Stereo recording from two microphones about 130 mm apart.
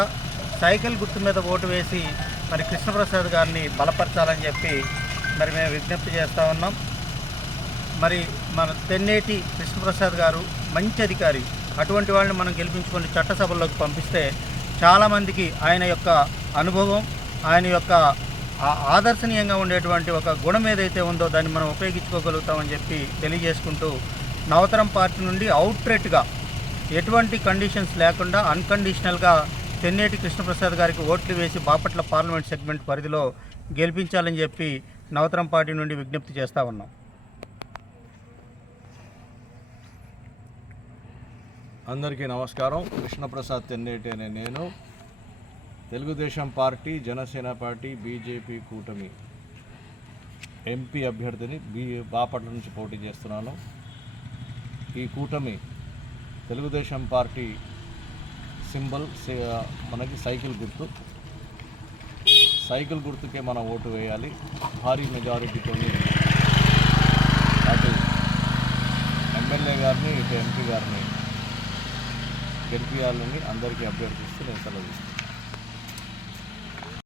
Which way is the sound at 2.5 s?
15° left (ahead or behind).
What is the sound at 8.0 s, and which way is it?
Speech, 5° right (ahead or behind).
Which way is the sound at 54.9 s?
55° right (ahead or behind).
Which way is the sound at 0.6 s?
Centre (ahead or behind).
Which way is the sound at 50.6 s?
50° right (ahead or behind).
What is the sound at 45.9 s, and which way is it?
A man's voice, 50° right (ahead or behind).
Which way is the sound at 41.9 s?
20° right (ahead or behind).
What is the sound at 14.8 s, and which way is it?
Speech, 10° left (ahead or behind).